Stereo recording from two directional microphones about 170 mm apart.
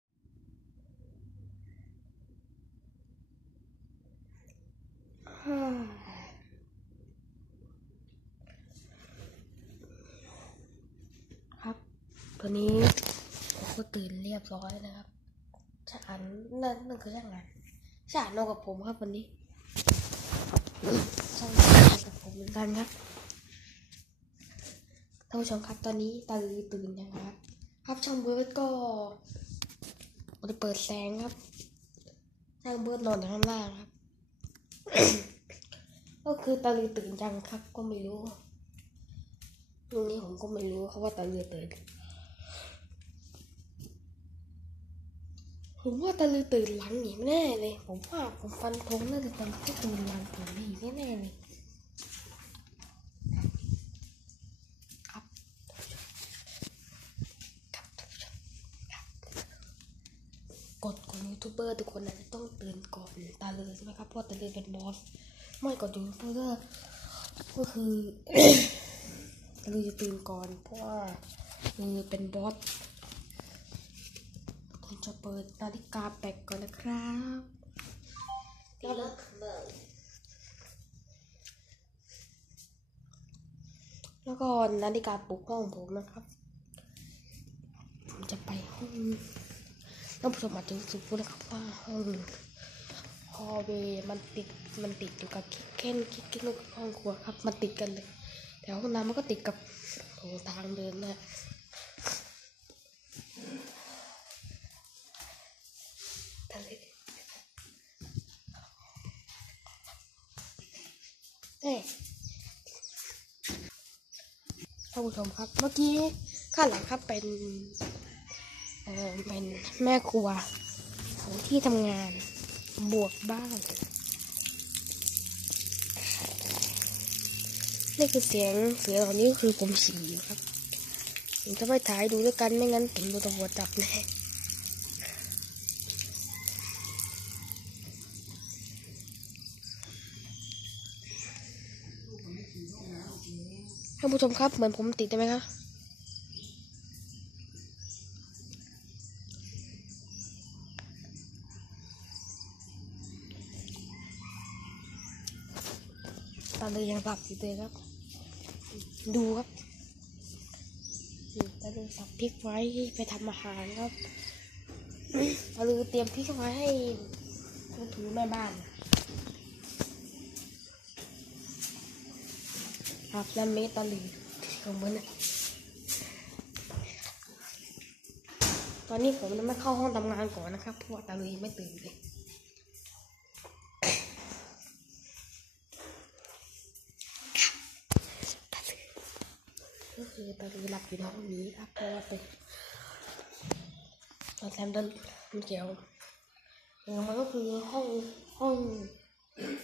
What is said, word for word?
ครับตอนนี้ผมก็ตื่นเรียบร้อยนะครับฉันนั่นนั่นคือยังไงฉันนอนกับผมครับวันนี้ฉันนอนกับผมเหมือนกันครับท่านผู้ชมครับตอนนี้ตื่นตื่นยังครับครับช่างเบิร์ดก็จะเปิดแสงครับช่างเบิร์ดนอนข้างล่างครับ ก็คือตาลือตื่นยังครับก็ไม่รู้ตรงนี้ผมก็ไม่รู้เขาว่าตาลือตื่นผมว่าตาลือตื่นหลังอีกแน่เลยผมว่าผมฟันธงน่าจะเป็นแค่ตื่นหลังตื่นอีกแน่เลยครับกฎของยูทูบเบอร์ทุกคนอาจจะต้องตื่นก่อนตาลือใช่ไหมครับเพราะตาลือเป็นบอสไม่ก่อนยูทูบเบอร์ก็คือ ตาลือจะตื่นก่อนเพราะว่าคือเป็นบอสผมจะเปิดนาฬิกาแปลกก่อนนะครับแล้วแล้วก็นาฬิกาปลุกห้องผมนะครับผมจะไปห้องท่านผู้ชมอาจจะรู้สึกนะครับว่าห้องฮอลเวย์มันติดมันติดอยู่กับคิทเช่นคิทเช่นห้องครัวครับมันติดกันเลยแต่ห้องน้ำมันก็ติดกับทางเดินนะเฮ้ยท่านผู้ชมครับเมื่อกี้ข้างหลังครับเป็นเอ่อเป็นแม่ครัวของที่ทำงานบวกบ้านนี่คือเสียงเสียงเหล่านี้ก็คือผมฉี่ครับผมจะไปถ่ายดูด้วยกันไม่งั้นผมโดนตำรวจจับแน่ท่านผู้ชมครับเหมือนผมติดได้ไหมครับตาเลยยังหลับอยู่เลยครับดูครับตาเลยสับพริกไว้ไปทำอาหารครับตาเลยเตรียมพริกไว้ให้คุณถือแม่บ้านครับแล้วเมตาลีตรงนั้นตอนนี้ผมจะไม่เข้าห้องทำงานก่อนนะครับเพราะว่าตาลีไม่ตื่นเลยก็คือตาลีหลับอยู่ในห้องนี้ครับเพราะว่าเป็นตอนแซมเดินมันเกี่ยวมันก็คือห้องห้อง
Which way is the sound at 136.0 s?
10° left (ahead or behind).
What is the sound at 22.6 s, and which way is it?
Speech, 10° left (ahead or behind).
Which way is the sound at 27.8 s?
30° left (ahead or behind).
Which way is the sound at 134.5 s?
10° left (ahead or behind).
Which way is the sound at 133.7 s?
10° right (ahead or behind).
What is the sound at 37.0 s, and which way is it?
Speech, 10° left (ahead or behind).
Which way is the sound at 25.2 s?
20° right (ahead or behind).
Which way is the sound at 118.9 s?
Centre (ahead or behind).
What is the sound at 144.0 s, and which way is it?
Speech, 10° left (ahead or behind).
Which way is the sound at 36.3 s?
5° right (ahead or behind).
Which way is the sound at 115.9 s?
Centre (ahead or behind).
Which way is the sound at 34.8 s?
10° left (ahead or behind).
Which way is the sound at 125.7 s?
5° right (ahead or behind).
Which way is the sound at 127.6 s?
Centre (ahead or behind).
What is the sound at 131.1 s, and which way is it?
Speech, 5° left (ahead or behind).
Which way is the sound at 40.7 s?
30° right (ahead or behind).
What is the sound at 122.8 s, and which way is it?
Water, 5° right (ahead or behind).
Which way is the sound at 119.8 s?
15° right (ahead or behind).